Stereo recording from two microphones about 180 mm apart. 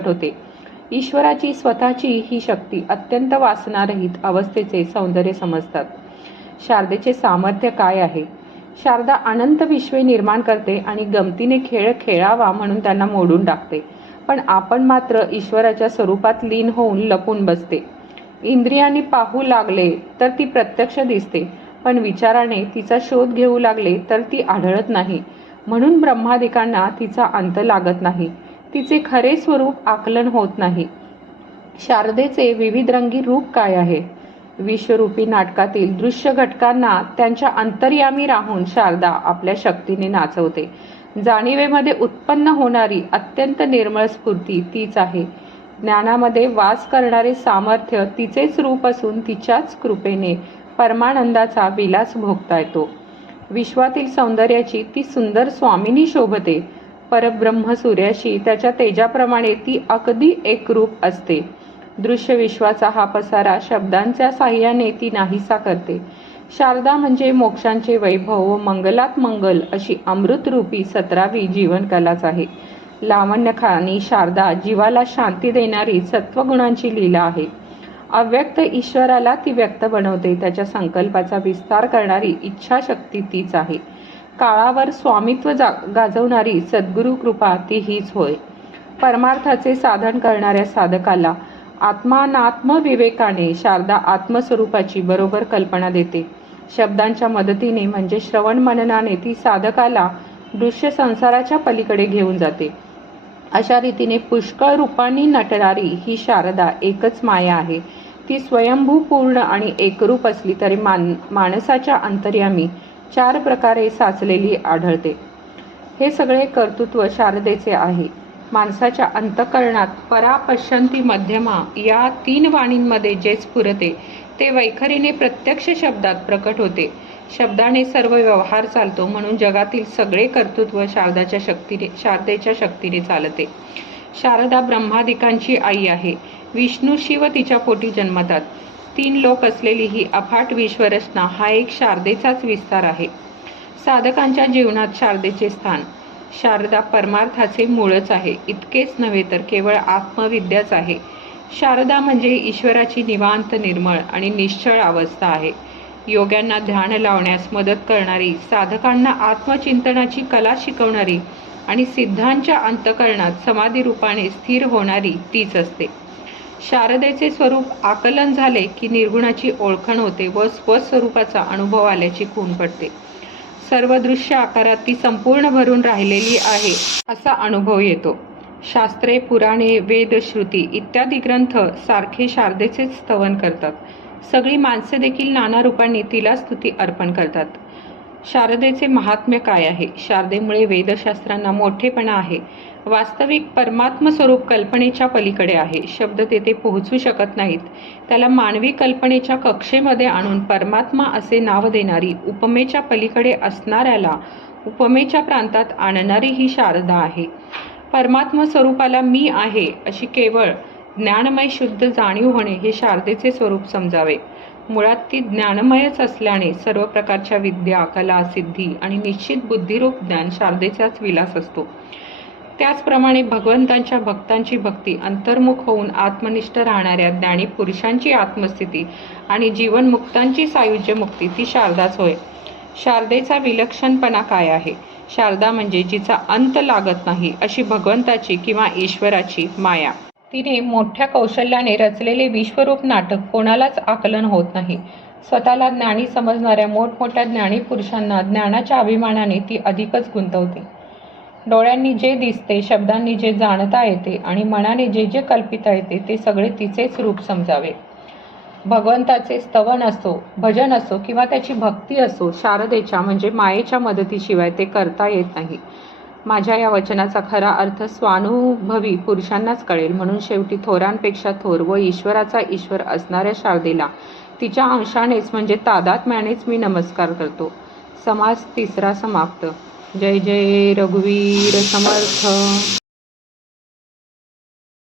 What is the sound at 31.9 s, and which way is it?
A woman's voice, 10° right (ahead or behind).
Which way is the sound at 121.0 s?
40° right (ahead or behind).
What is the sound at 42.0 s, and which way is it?
A woman's voice, 5° right (ahead or behind).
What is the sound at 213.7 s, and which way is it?
A woman's voice, 45° right (ahead or behind).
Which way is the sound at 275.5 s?
30° right (ahead or behind).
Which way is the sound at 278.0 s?
25° right (ahead or behind).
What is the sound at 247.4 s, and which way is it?
A woman's voice, centre (ahead or behind).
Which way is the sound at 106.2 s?
15° right (ahead or behind).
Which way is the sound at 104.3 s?
10° right (ahead or behind).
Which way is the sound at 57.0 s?
10° right (ahead or behind).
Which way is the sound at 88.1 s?
25° right (ahead or behind).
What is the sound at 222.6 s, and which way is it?
A woman's voice, 45° right (ahead or behind).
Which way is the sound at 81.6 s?
10° right (ahead or behind).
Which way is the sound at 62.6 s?
15° right (ahead or behind).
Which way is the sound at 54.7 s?
Centre (ahead or behind).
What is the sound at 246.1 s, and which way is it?
A woman's voice, 35° right (ahead or behind).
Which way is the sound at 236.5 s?
40° right (ahead or behind).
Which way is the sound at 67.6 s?
5° right (ahead or behind).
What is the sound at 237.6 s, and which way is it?
A woman's voice, 50° right (ahead or behind).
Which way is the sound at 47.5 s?
10° right (ahead or behind).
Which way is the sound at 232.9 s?
40° right (ahead or behind).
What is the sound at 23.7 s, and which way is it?
A woman's voice, 10° right (ahead or behind).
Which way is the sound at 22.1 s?
Centre (ahead or behind).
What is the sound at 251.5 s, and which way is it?
A woman's voice, 35° right (ahead or behind).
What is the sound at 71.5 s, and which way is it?
A woman's voice, 10° right (ahead or behind).